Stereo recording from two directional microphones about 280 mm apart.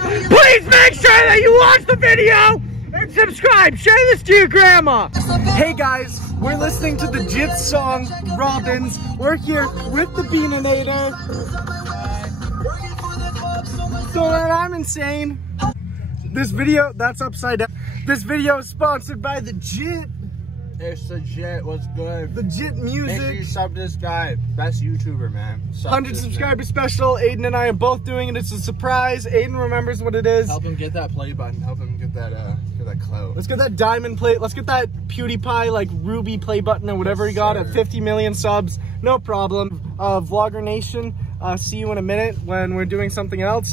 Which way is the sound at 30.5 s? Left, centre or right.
Left.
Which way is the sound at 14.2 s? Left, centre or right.
Centre.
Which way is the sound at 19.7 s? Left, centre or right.
Centre.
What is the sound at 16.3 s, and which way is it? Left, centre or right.
Speech, centre.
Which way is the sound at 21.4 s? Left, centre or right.
Centre.